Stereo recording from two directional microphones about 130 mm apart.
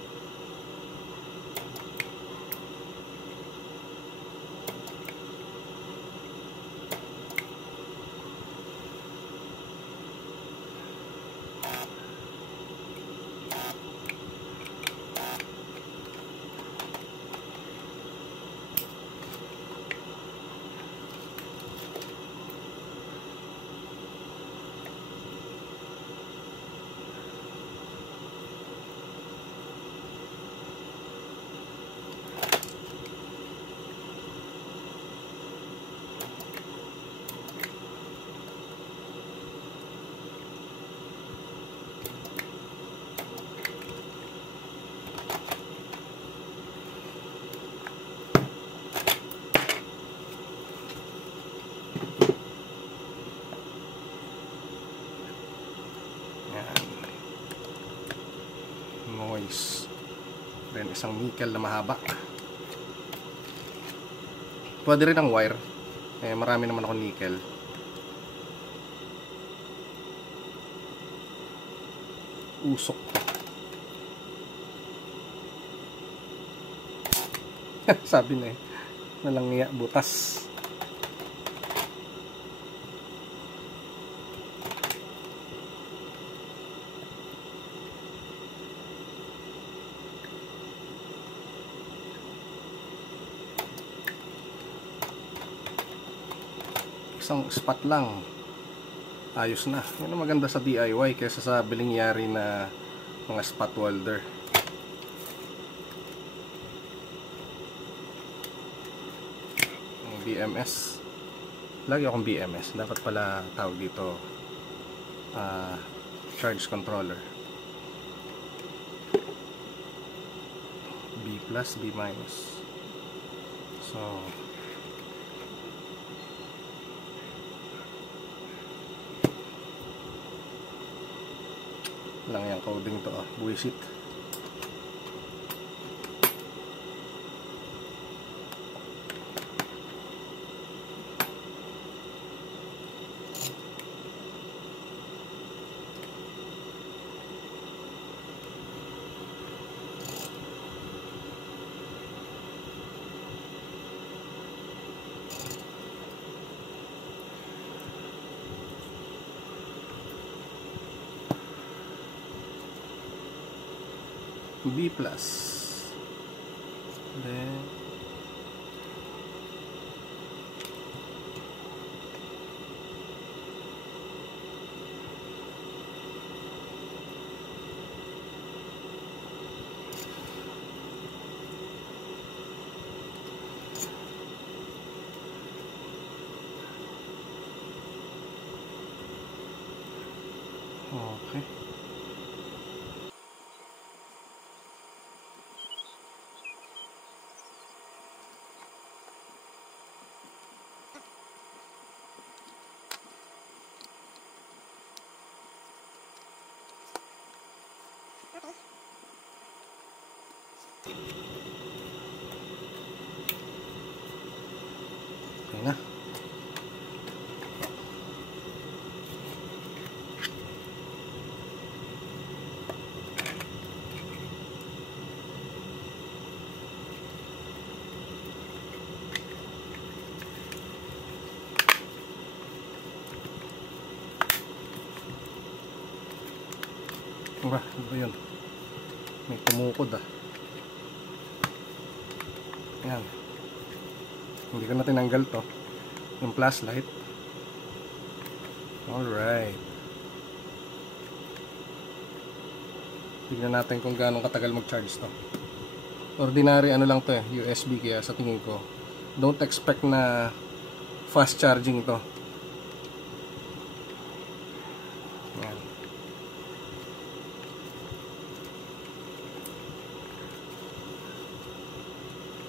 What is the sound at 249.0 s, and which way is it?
Speech, 20° left (ahead or behind).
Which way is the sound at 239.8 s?
35° left (ahead or behind).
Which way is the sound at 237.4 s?
15° left (ahead or behind).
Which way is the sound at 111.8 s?
15° left (ahead or behind).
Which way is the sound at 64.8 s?
Centre (ahead or behind).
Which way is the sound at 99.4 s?
15° left (ahead or behind).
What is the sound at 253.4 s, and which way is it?
Speech, 20° left (ahead or behind).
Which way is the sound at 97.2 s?
Centre (ahead or behind).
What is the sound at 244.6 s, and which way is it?
Speech, 15° left (ahead or behind).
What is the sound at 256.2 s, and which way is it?
Speech, 40° left (ahead or behind).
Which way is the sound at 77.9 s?
10° right (ahead or behind).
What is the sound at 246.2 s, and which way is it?
Speech, 10° left (ahead or behind).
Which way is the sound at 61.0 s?
Centre (ahead or behind).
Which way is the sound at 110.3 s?
15° left (ahead or behind).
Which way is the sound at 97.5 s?
15° left (ahead or behind).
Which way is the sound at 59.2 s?
Centre (ahead or behind).